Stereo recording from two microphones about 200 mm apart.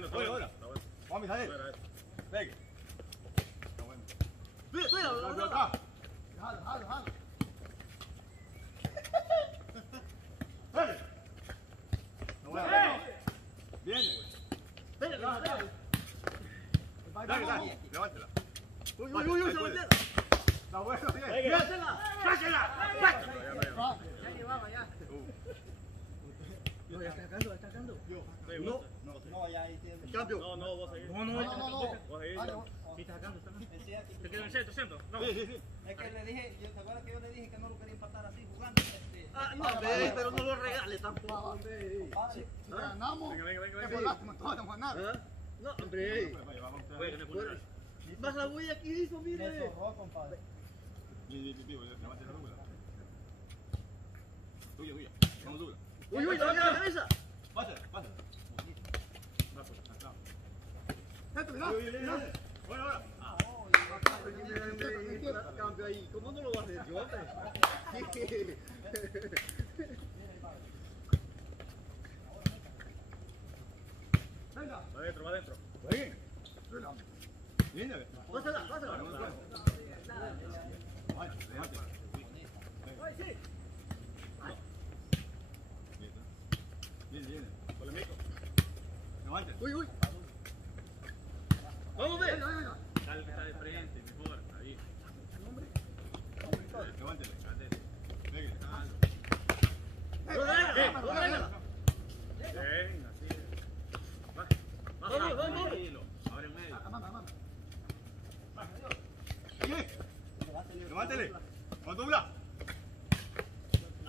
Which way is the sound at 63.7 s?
Centre (ahead or behind).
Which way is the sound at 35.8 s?
50° right (ahead or behind).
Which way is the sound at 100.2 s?
5° left (ahead or behind).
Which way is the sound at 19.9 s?
10° right (ahead or behind).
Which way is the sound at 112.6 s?
10° right (ahead or behind).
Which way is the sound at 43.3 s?
15° left (ahead or behind).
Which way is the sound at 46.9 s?
15° left (ahead or behind).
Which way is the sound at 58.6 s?
5° right (ahead or behind).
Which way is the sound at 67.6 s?
Centre (ahead or behind).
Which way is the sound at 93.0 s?
15° left (ahead or behind).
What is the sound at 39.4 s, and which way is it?
A man's voice, centre (ahead or behind).